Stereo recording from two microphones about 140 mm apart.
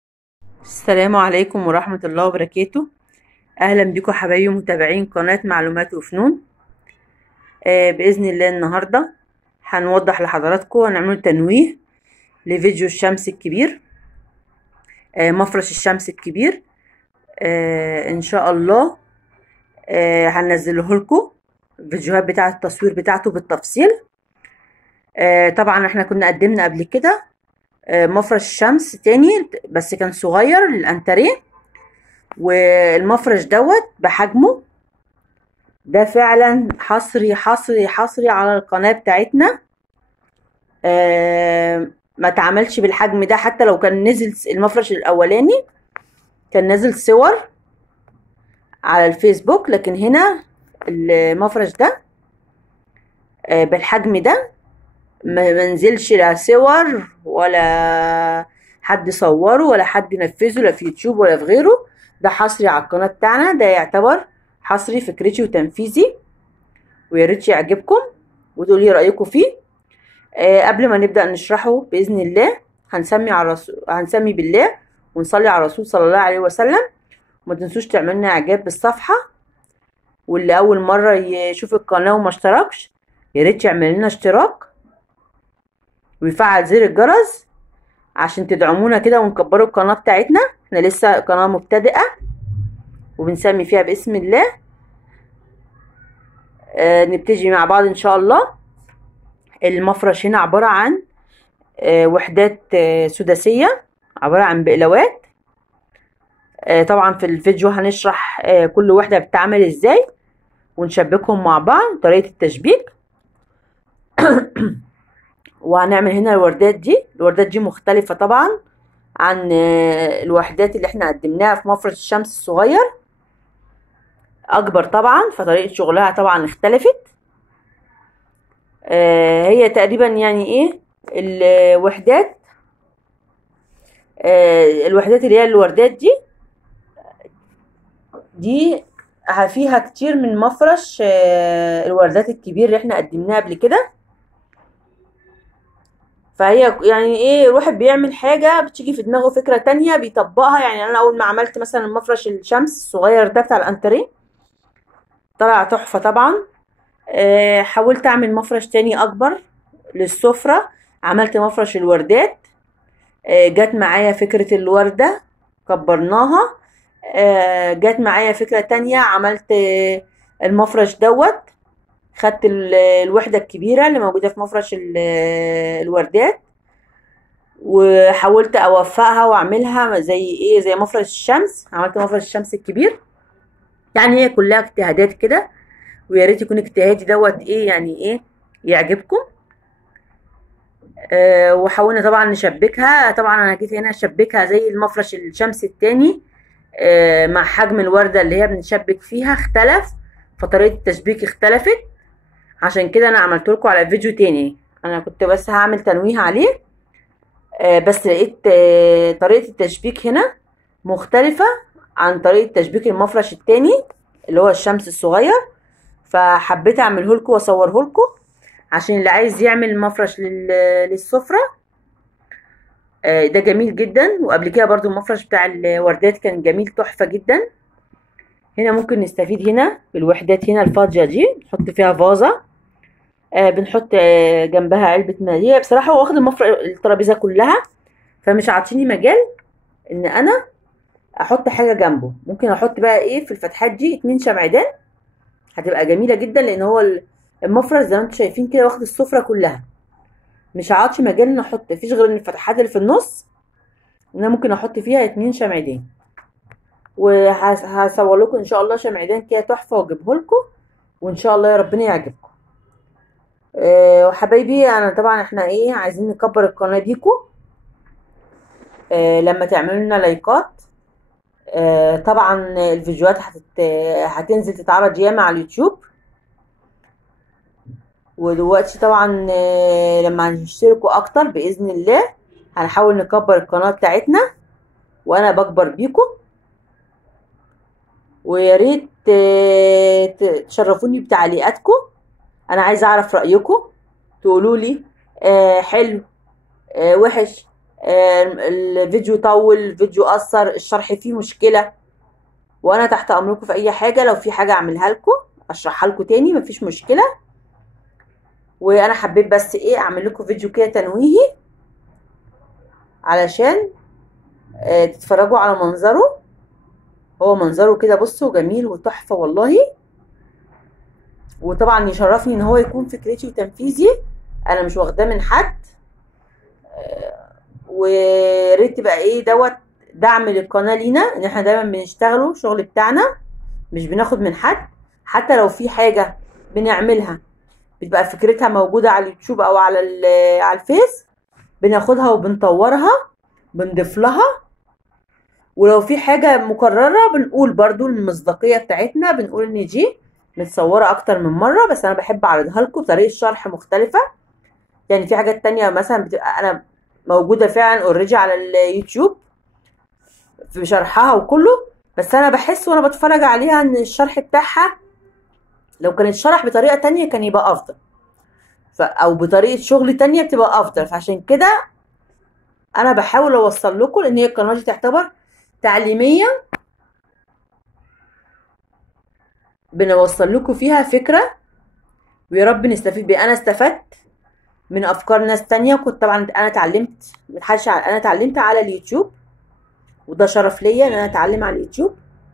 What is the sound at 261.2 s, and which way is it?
Speech, 20° left (ahead or behind).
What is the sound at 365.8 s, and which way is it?
A woman's voice, 20° left (ahead or behind).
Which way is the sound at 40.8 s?
20° left (ahead or behind).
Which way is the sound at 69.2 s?
25° left (ahead or behind).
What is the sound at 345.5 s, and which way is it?
Speech, 25° left (ahead or behind).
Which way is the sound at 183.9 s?
25° left (ahead or behind).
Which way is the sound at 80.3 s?
20° left (ahead or behind).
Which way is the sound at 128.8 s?
15° left (ahead or behind).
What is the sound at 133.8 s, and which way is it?
Speech, 15° left (ahead or behind).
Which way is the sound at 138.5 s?
Centre (ahead or behind).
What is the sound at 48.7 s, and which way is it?
Speech, 25° left (ahead or behind).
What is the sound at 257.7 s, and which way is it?
Speech, 15° left (ahead or behind).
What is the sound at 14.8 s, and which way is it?
Speech, 15° left (ahead or behind).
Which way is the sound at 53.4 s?
20° left (ahead or behind).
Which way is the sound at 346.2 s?
25° left (ahead or behind).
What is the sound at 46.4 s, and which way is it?
Speech, 25° left (ahead or behind).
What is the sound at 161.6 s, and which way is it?
A woman's voice, 15° left (ahead or behind).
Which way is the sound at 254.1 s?
15° left (ahead or behind).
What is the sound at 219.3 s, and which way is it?
Speech, 5° left (ahead or behind).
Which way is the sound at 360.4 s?
20° left (ahead or behind).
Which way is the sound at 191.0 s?
25° left (ahead or behind).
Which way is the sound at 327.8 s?
20° left (ahead or behind).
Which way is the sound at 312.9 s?
25° left (ahead or behind).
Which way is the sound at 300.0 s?
20° left (ahead or behind).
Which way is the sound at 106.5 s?
10° left (ahead or behind).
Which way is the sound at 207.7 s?
20° left (ahead or behind).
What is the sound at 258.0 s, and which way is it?
Speech, 35° left (ahead or behind).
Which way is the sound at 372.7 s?
20° left (ahead or behind).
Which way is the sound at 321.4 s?
25° left (ahead or behind).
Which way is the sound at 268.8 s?
15° left (ahead or behind).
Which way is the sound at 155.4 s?
15° left (ahead or behind).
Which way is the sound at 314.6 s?
25° left (ahead or behind).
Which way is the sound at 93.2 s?
15° left (ahead or behind).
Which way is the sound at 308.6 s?
20° left (ahead or behind).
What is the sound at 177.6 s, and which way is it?
Speech, 15° left (ahead or behind).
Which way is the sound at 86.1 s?
20° left (ahead or behind).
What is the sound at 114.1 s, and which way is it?
Speech, 10° left (ahead or behind).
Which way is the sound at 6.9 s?
15° left (ahead or behind).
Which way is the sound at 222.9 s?
25° left (ahead or behind).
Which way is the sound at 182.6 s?
30° left (ahead or behind).